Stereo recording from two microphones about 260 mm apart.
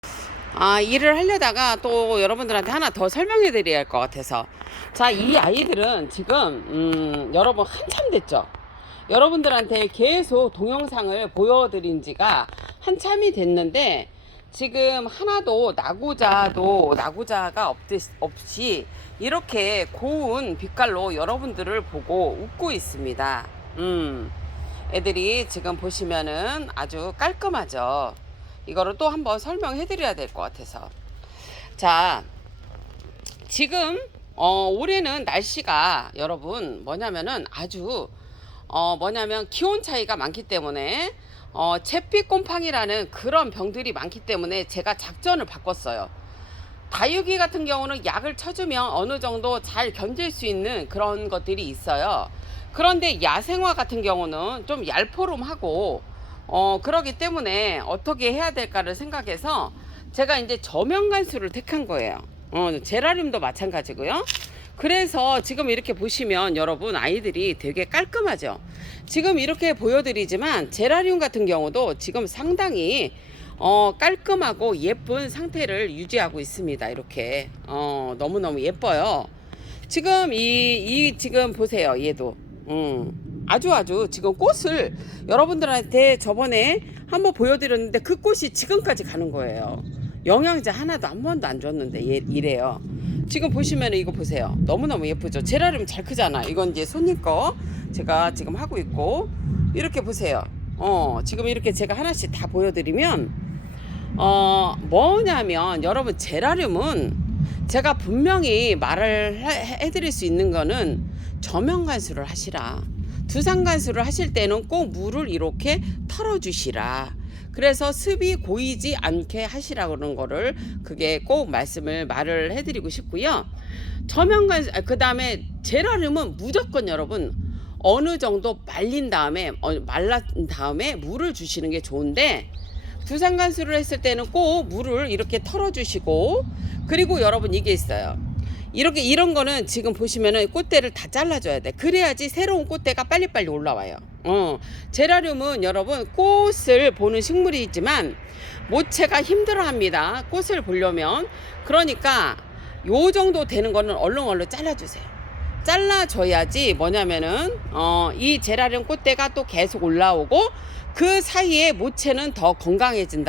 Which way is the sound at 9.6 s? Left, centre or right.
Left.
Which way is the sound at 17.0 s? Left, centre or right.
Centre.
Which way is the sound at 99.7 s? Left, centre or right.
Centre.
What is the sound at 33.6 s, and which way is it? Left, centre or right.
Speech, centre.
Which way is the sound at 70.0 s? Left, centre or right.
Centre.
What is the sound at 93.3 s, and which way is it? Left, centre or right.
Speech, centre.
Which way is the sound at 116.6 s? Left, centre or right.
Centre.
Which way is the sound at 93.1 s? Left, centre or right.
Centre.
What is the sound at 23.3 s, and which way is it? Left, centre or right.
Speech, centre.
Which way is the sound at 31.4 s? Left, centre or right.
Centre.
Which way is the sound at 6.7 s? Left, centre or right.
Left.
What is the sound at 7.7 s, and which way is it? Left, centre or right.
Speech, left.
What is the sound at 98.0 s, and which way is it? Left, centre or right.
Speech, centre.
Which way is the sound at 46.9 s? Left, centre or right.
Centre.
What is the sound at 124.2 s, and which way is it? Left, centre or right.
Speech, centre.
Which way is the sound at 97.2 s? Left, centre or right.
Centre.